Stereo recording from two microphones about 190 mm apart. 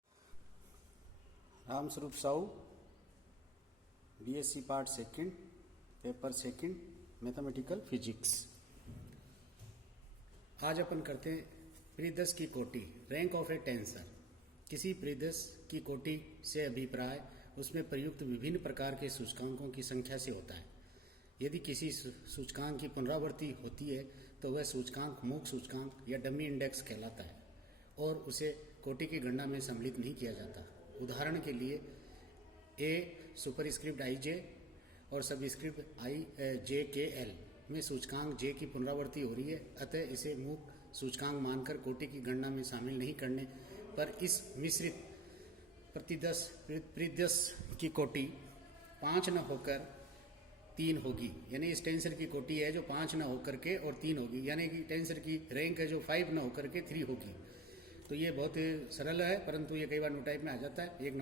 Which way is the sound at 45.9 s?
55° right (ahead or behind).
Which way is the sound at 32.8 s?
55° right (ahead or behind).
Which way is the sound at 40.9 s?
55° right (ahead or behind).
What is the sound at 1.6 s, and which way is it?
Speech, 20° right (ahead or behind).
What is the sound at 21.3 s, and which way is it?
A man's voice, 55° right (ahead or behind).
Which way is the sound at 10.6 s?
55° right (ahead or behind).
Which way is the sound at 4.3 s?
10° right (ahead or behind).